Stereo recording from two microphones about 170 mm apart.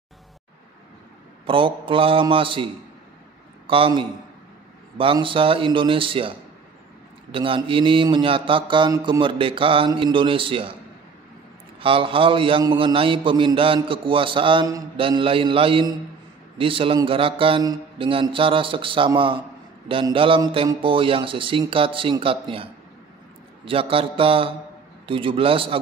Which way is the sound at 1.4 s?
30° right (ahead or behind).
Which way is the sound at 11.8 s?
30° right (ahead or behind).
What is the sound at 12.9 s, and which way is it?
A man's voice, 30° right (ahead or behind).